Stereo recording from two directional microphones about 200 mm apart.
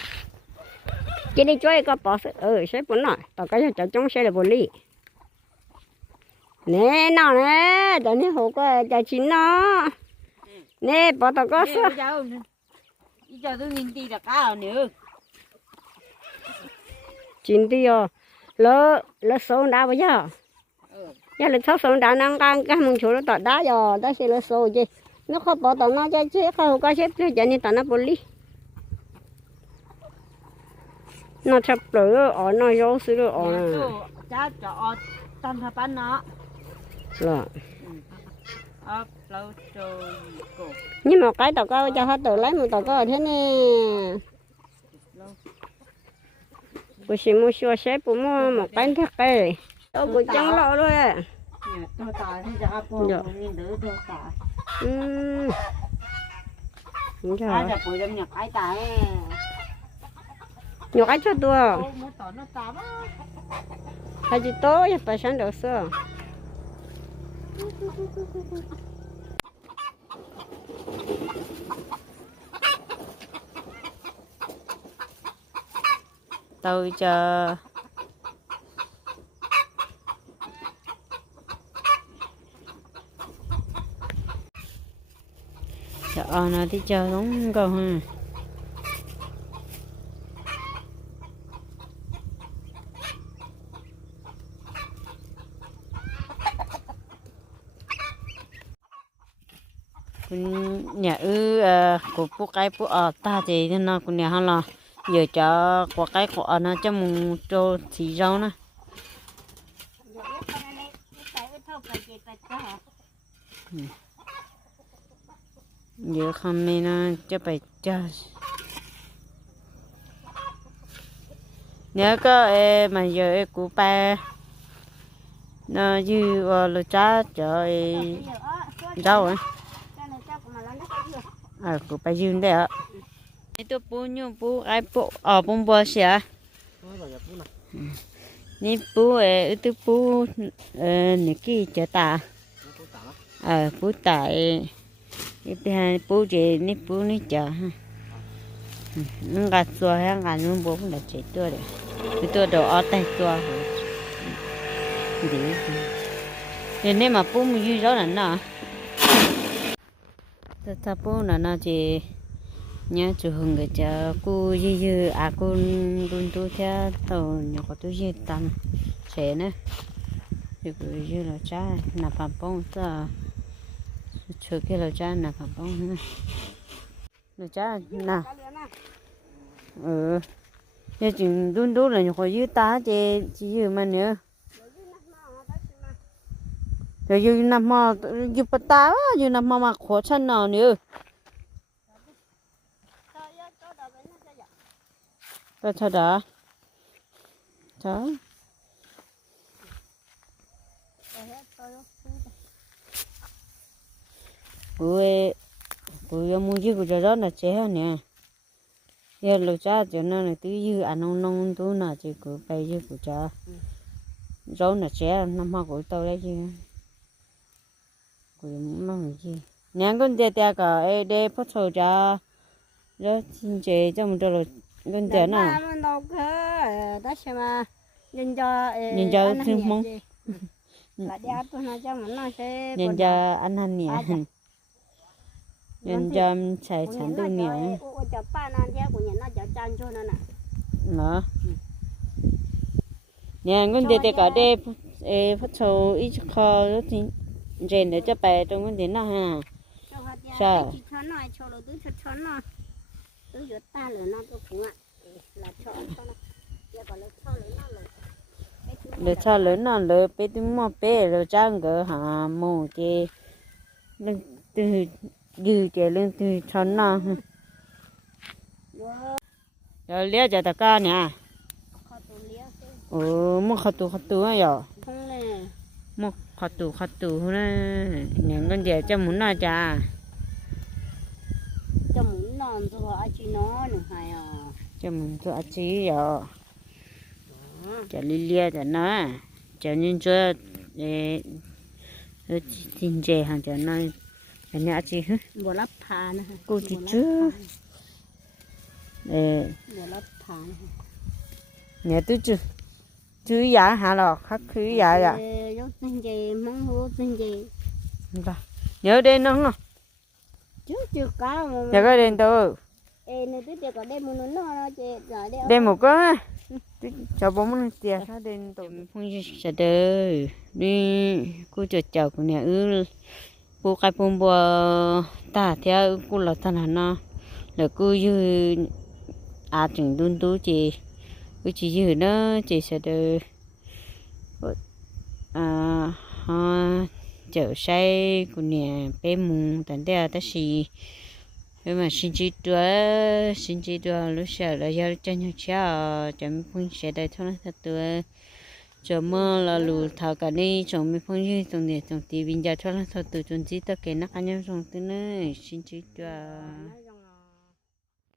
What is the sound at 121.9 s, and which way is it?
Speech, 5° right (ahead or behind).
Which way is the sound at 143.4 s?
5° right (ahead or behind).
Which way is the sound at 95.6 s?
55° right (ahead or behind).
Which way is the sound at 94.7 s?
50° right (ahead or behind).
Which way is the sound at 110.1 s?
5° right (ahead or behind).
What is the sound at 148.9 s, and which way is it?
Speech, centre (ahead or behind).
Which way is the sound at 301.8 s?
15° left (ahead or behind).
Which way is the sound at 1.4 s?
5° left (ahead or behind).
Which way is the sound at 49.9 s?
25° left (ahead or behind).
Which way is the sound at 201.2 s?
15° left (ahead or behind).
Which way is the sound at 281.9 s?
35° left (ahead or behind).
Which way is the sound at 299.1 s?
15° left (ahead or behind).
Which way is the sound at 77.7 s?
50° right (ahead or behind).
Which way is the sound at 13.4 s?
15° right (ahead or behind).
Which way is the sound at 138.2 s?
10° left (ahead or behind).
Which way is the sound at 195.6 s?
20° right (ahead or behind).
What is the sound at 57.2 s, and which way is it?
Speech, centre (ahead or behind).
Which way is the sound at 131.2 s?
10° right (ahead or behind).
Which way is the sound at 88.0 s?
45° right (ahead or behind).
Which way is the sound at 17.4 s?
Centre (ahead or behind).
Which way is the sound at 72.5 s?
25° right (ahead or behind).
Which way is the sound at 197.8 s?
25° right (ahead or behind).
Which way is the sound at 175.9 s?
30° left (ahead or behind).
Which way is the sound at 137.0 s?
10° right (ahead or behind).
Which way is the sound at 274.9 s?
45° left (ahead or behind).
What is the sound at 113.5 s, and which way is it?
Chicken, 10° right (ahead or behind).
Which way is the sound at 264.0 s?
35° right (ahead or behind).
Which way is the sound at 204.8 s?
35° right (ahead or behind).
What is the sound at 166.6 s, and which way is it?
Speech, 5° right (ahead or behind).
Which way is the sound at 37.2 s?
5° left (ahead or behind).